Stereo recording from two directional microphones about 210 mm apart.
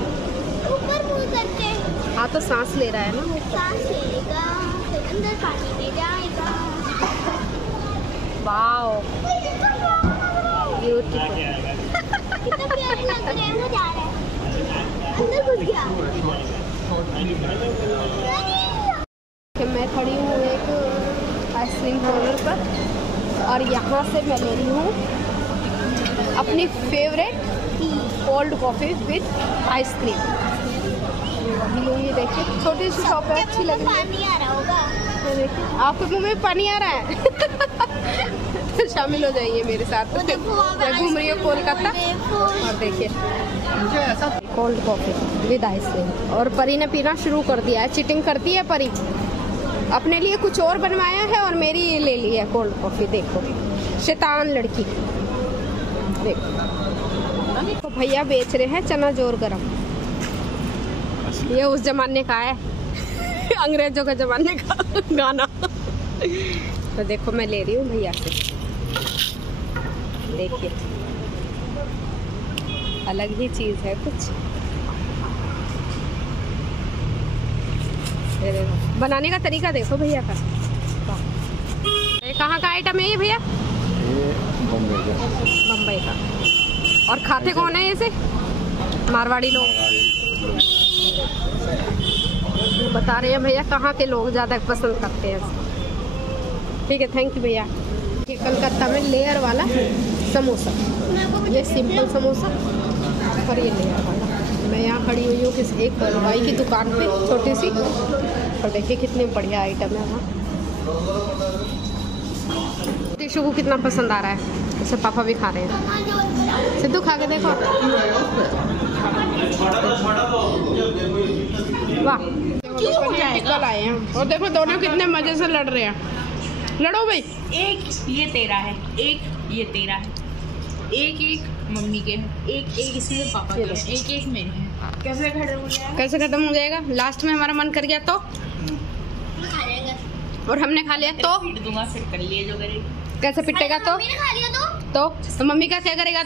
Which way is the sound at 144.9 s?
Centre (ahead or behind).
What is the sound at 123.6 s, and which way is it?
Speech, 10° right (ahead or behind).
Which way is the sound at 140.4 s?
15° right (ahead or behind).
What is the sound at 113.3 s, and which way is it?
Speech, 5° right (ahead or behind).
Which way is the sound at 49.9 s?
15° right (ahead or behind).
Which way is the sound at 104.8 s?
10° right (ahead or behind).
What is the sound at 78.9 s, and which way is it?
Speech, 10° right (ahead or behind).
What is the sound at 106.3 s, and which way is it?
A woman's voice, 25° right (ahead or behind).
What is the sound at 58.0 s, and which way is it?
Speech, 5° left (ahead or behind).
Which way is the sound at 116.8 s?
20° right (ahead or behind).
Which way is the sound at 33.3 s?
35° right (ahead or behind).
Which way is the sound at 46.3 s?
15° right (ahead or behind).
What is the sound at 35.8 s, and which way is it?
Speech, 5° left (ahead or behind).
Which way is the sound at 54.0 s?
15° right (ahead or behind).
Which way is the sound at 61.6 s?
10° right (ahead or behind).